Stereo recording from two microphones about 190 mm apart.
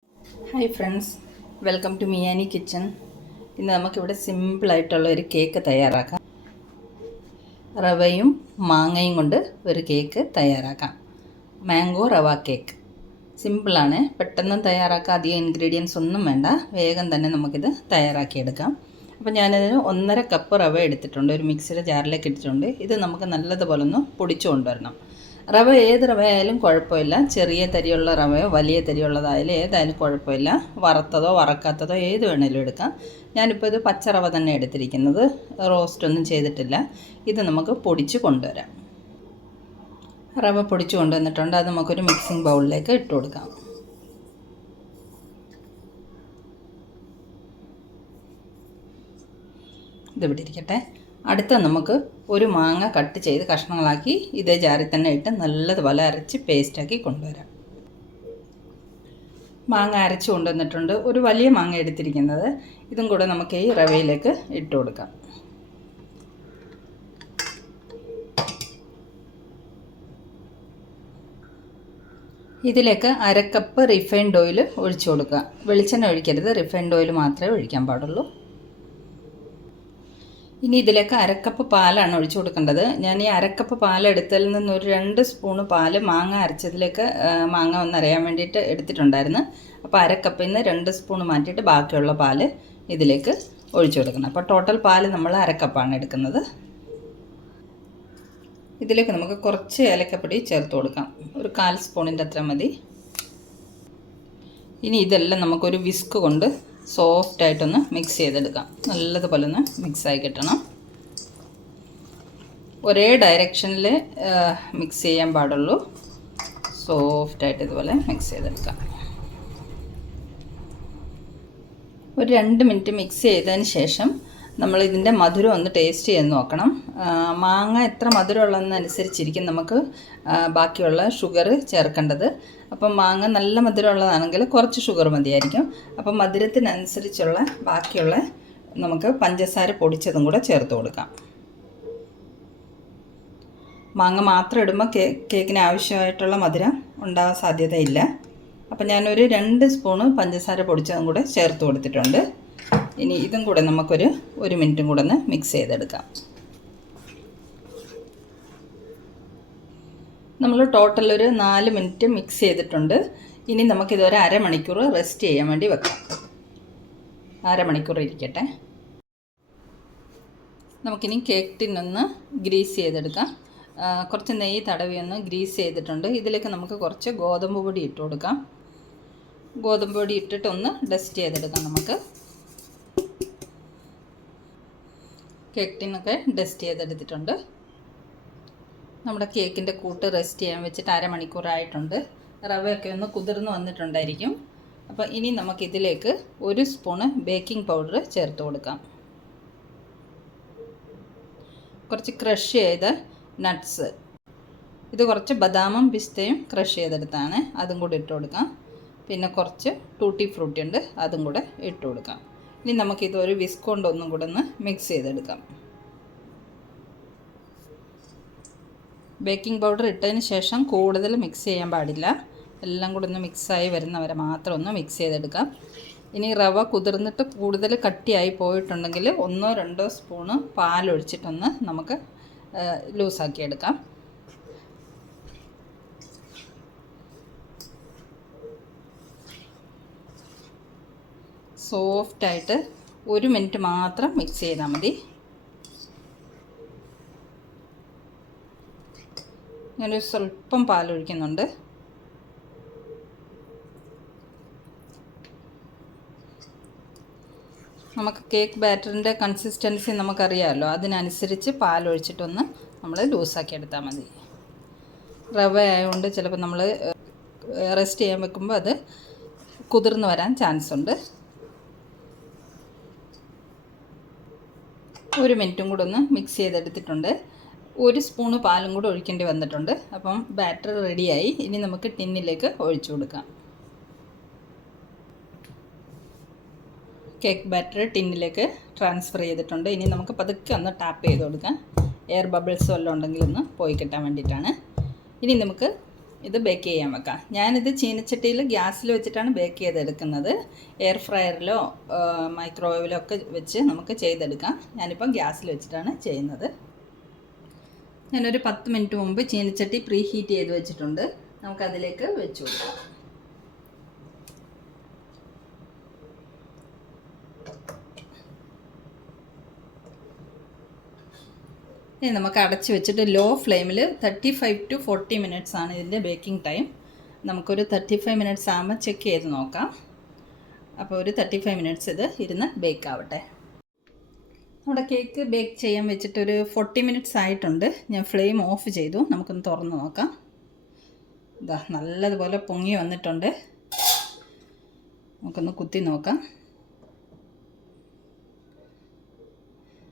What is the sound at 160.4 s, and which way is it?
Speech, 35° left (ahead or behind).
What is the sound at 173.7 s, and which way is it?
A woman's voice, 30° left (ahead or behind).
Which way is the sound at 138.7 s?
40° left (ahead or behind).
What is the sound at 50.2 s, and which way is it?
Speech, 30° left (ahead or behind).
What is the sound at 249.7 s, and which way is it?
A woman's voice, 35° left (ahead or behind).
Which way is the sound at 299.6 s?
30° left (ahead or behind).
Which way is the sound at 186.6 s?
30° left (ahead or behind).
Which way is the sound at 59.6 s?
40° left (ahead or behind).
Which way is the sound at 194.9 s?
30° left (ahead or behind).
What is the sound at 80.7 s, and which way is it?
A woman's voice, 35° left (ahead or behind).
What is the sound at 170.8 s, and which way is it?
A woman's voice, 30° left (ahead or behind).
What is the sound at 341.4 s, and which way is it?
A woman's voice, 50° left (ahead or behind).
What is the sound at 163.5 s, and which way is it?
A woman's voice, 40° left (ahead or behind).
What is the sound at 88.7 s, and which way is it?
A woman's voice, 40° left (ahead or behind).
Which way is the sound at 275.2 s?
35° left (ahead or behind).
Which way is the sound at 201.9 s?
35° left (ahead or behind).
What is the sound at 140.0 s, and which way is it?
Speech, 40° left (ahead or behind).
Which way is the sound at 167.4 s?
35° left (ahead or behind).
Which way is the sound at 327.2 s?
40° left (ahead or behind).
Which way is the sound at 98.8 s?
40° left (ahead or behind).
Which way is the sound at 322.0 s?
50° left (ahead or behind).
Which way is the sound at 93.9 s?
40° left (ahead or behind).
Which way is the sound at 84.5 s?
40° left (ahead or behind).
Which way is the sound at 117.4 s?
35° left (ahead or behind).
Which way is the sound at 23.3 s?
35° left (ahead or behind).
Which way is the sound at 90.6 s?
40° left (ahead or behind).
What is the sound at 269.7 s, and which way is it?
A woman's voice, 30° left (ahead or behind).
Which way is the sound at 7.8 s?
30° left (ahead or behind).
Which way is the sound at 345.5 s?
50° left (ahead or behind).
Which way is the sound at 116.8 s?
35° left (ahead or behind).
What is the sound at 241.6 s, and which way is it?
A woman's voice, 30° left (ahead or behind).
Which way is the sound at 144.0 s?
35° left (ahead or behind).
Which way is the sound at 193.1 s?
30° right (ahead or behind).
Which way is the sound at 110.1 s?
35° left (ahead or behind).